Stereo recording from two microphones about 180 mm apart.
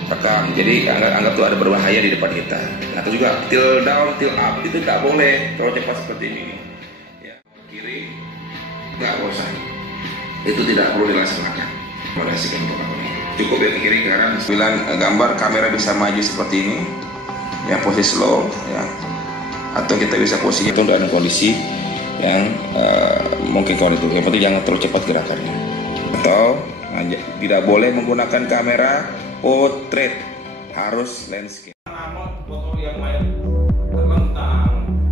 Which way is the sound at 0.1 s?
30° right (ahead or behind).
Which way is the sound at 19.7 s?
5° left (ahead or behind).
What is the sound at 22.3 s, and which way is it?
Speech, 40° left (ahead or behind).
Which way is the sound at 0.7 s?
30° right (ahead or behind).